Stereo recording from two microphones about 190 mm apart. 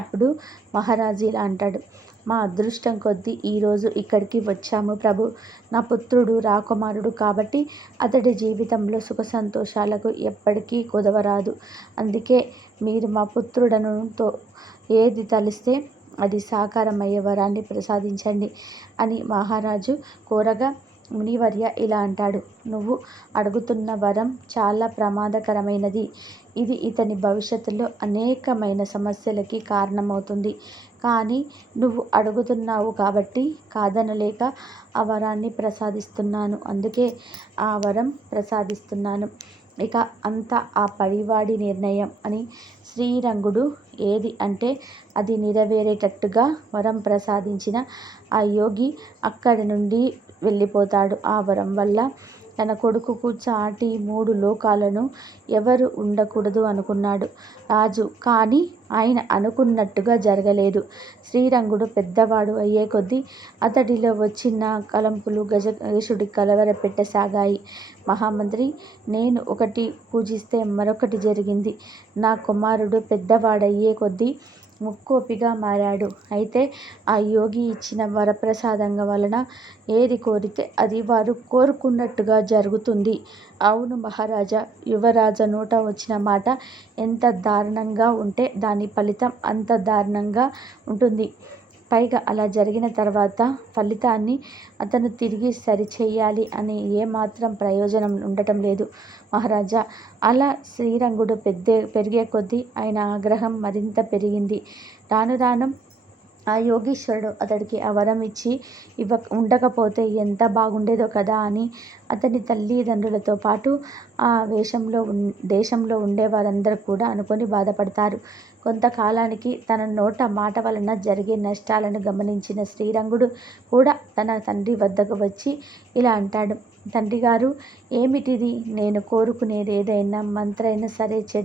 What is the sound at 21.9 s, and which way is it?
A woman's voice, 20° right (ahead or behind).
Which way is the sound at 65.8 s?
20° right (ahead or behind).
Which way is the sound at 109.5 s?
20° right (ahead or behind).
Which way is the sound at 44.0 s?
25° right (ahead or behind).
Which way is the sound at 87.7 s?
20° right (ahead or behind).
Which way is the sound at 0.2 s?
20° right (ahead or behind).